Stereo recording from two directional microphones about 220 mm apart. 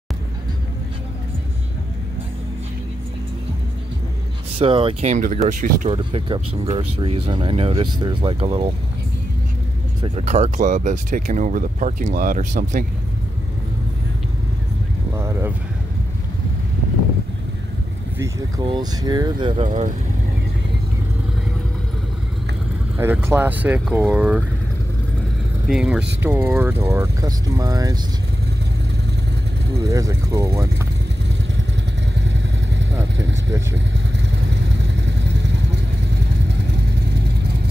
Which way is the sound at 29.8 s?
15° right (ahead or behind).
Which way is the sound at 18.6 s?
20° right (ahead or behind).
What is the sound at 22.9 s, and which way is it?
Speech, 10° right (ahead or behind).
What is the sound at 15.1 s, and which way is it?
Vehicle, 10° right (ahead or behind).